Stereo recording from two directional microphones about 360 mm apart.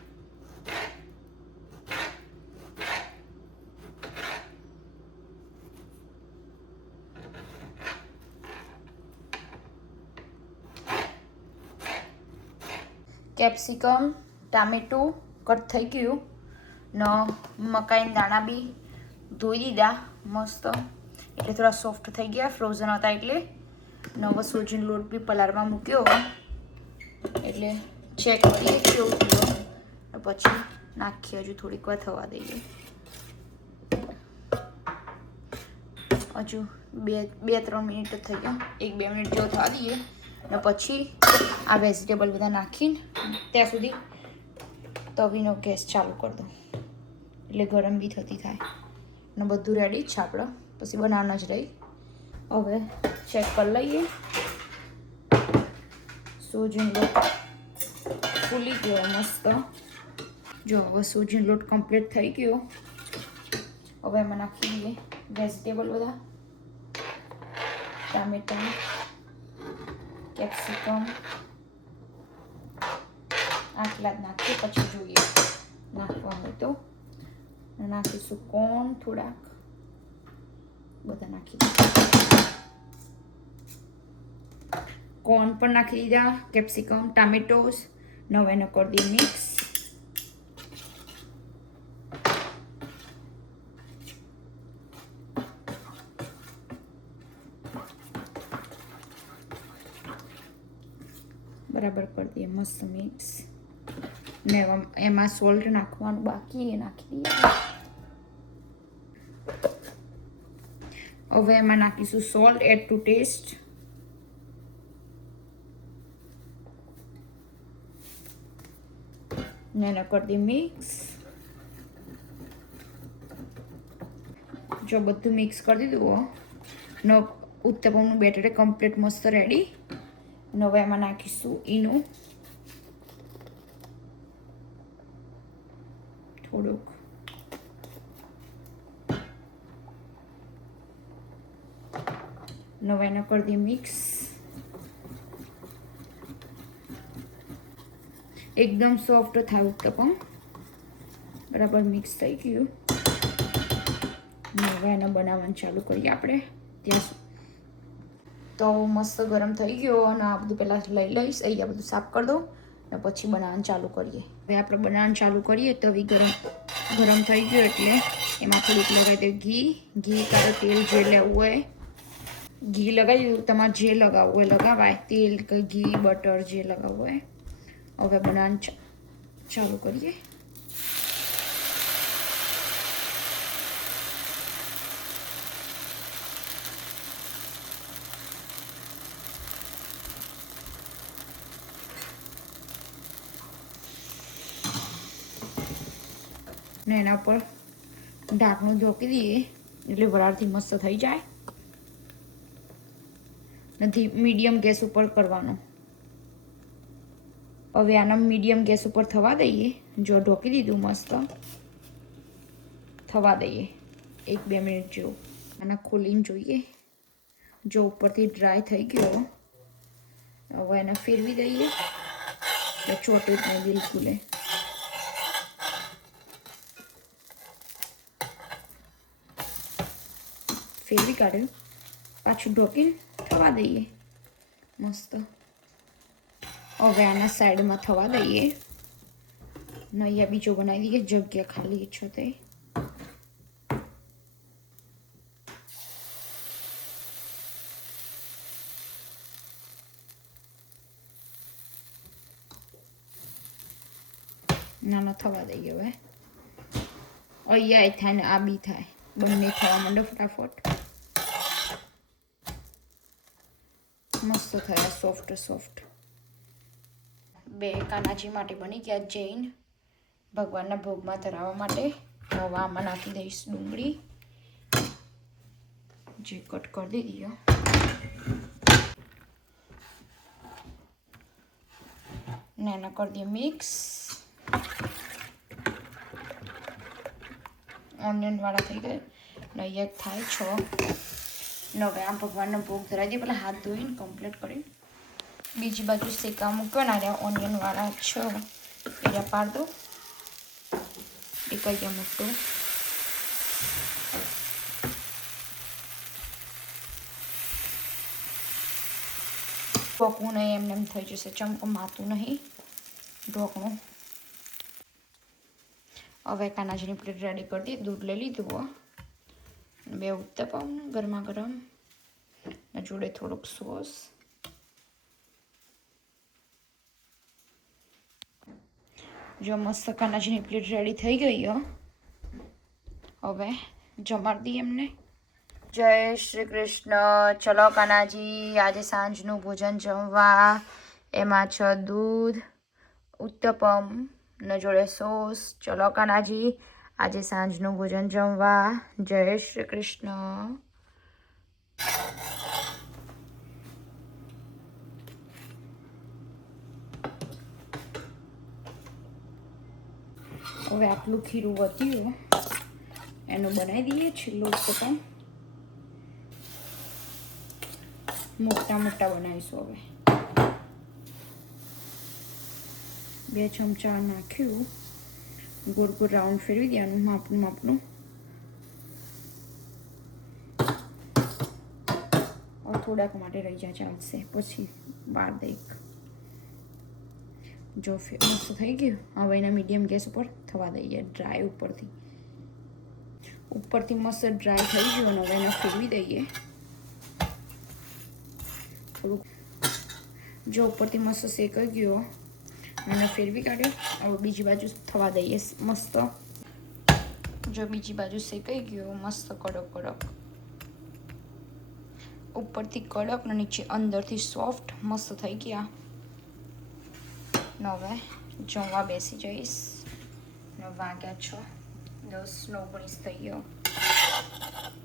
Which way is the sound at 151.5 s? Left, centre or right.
Left.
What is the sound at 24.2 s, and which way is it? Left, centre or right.
Dishes, centre.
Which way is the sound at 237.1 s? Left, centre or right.
Centre.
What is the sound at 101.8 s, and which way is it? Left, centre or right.
Speech, centre.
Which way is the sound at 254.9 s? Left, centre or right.
Left.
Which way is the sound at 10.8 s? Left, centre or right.
Centre.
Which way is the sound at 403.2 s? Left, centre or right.
Left.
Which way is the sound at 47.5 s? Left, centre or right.
Centre.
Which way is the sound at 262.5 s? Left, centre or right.
Centre.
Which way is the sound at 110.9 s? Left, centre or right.
Left.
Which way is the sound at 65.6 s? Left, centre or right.
Centre.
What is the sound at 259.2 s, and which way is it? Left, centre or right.
Speech, centre.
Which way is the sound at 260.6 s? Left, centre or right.
Centre.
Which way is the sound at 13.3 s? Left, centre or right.
Centre.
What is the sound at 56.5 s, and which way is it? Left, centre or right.
Dishes, centre.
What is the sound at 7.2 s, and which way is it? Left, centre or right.
Rub, centre.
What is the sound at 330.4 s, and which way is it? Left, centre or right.
Speech, centre.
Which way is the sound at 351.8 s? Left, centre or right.
Centre.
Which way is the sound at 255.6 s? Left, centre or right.
Left.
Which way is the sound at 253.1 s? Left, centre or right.
Centre.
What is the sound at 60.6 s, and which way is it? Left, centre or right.
Speech, left.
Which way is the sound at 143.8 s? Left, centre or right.
Centre.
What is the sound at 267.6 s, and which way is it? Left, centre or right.
Speech, centre.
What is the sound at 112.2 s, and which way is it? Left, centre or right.
Speech, centre.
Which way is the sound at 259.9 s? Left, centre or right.
Left.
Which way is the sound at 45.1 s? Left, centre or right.
Centre.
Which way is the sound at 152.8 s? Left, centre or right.
Centre.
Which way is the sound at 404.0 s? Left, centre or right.
Centre.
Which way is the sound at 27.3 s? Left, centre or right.
Centre.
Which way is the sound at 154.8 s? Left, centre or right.
Left.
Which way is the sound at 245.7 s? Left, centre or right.
Centre.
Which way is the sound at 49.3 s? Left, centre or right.
Centre.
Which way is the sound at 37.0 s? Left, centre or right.
Centre.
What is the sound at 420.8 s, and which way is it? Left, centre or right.
A woman's voice, centre.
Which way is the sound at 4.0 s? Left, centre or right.
Centre.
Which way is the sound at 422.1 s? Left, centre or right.
Centre.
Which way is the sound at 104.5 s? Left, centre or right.
Left.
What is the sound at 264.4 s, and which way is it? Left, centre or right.
Speech, left.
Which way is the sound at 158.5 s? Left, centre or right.
Centre.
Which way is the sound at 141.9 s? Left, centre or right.
Centre.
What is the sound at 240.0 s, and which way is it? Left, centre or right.
A woman's voice, left.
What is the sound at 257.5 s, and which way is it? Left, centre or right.
A woman's voice, left.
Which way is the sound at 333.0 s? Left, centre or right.
Centre.